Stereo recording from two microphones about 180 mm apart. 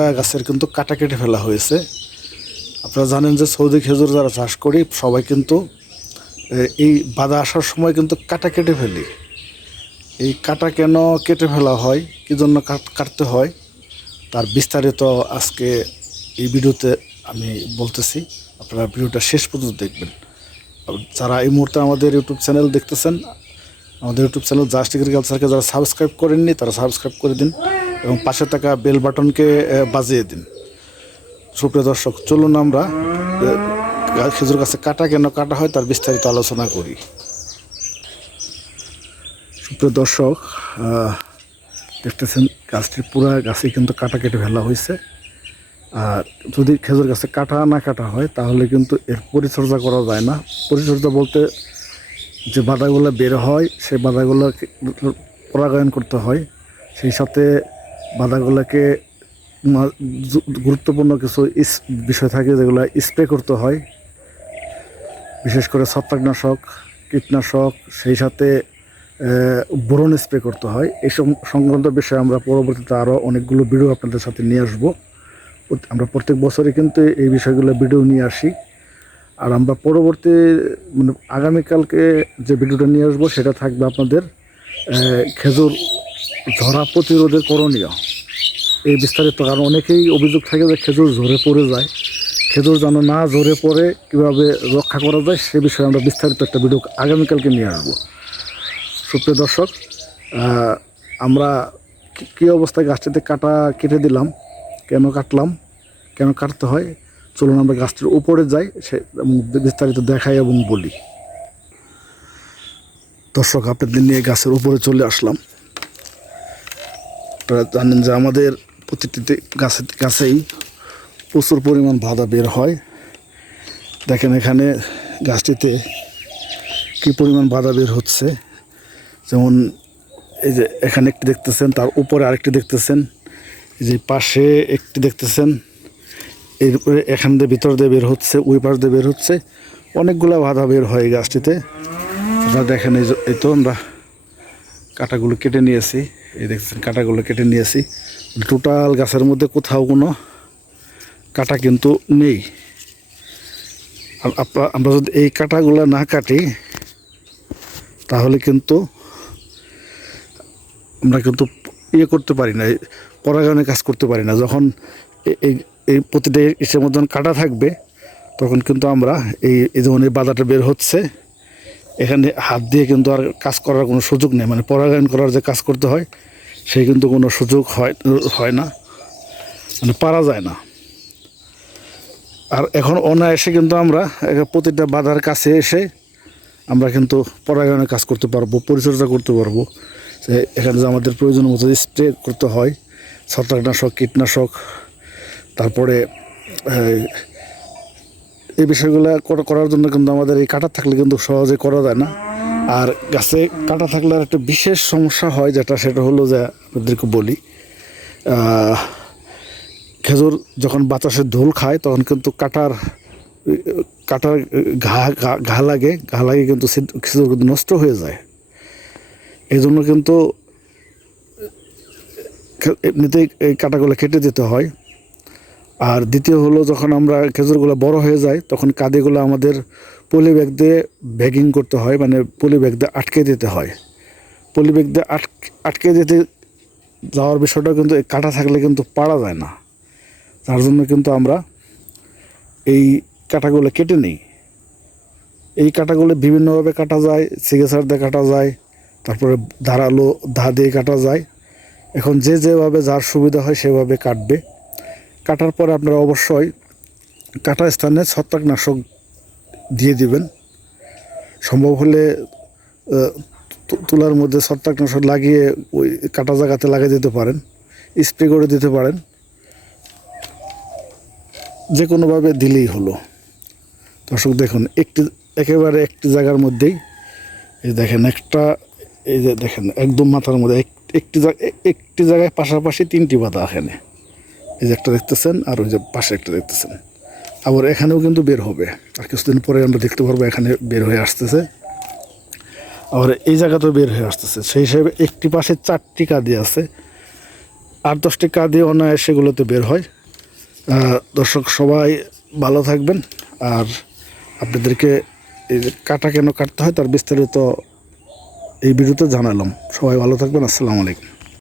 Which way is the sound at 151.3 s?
Centre (ahead or behind).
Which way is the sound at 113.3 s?
15° right (ahead or behind).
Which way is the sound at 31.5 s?
5° left (ahead or behind).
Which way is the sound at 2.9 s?
Centre (ahead or behind).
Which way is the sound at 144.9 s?
Centre (ahead or behind).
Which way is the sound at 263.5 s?
20° right (ahead or behind).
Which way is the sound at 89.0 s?
Centre (ahead or behind).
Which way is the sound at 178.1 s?
Centre (ahead or behind).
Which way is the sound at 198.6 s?
25° right (ahead or behind).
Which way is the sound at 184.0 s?
15° right (ahead or behind).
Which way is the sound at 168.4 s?
10° right (ahead or behind).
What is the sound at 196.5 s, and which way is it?
Speech, 25° right (ahead or behind).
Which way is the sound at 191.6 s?
30° right (ahead or behind).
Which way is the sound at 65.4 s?
15° right (ahead or behind).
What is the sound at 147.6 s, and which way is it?
Speech, 25° right (ahead or behind).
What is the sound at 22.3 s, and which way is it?
Speech, centre (ahead or behind).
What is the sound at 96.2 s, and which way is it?
Speech, centre (ahead or behind).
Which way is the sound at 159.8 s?
20° right (ahead or behind).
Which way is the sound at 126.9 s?
25° right (ahead or behind).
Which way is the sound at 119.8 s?
20° right (ahead or behind).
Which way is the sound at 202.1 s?
40° left (ahead or behind).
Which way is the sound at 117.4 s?
20° right (ahead or behind).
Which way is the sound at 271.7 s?
35° right (ahead or behind).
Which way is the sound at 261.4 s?
20° right (ahead or behind).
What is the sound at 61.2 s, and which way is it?
Speech, 15° right (ahead or behind).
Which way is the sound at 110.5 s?
10° left (ahead or behind).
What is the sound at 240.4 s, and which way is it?
Speech, 15° right (ahead or behind).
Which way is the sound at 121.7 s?
30° right (ahead or behind).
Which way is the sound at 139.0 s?
25° right (ahead or behind).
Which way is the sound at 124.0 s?
15° right (ahead or behind).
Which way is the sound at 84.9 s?
5° right (ahead or behind).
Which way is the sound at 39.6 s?
5° right (ahead or behind).